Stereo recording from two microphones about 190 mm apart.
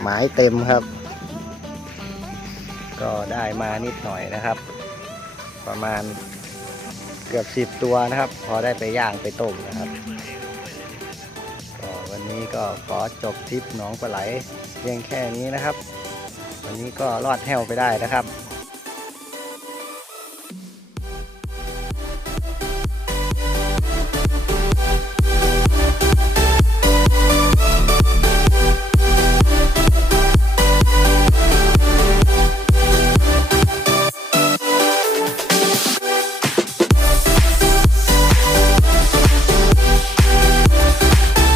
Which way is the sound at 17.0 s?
5° left (ahead or behind).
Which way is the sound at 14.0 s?
15° left (ahead or behind).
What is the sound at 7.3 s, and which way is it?
Speech, centre (ahead or behind).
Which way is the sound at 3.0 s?
5° left (ahead or behind).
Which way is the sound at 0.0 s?
20° left (ahead or behind).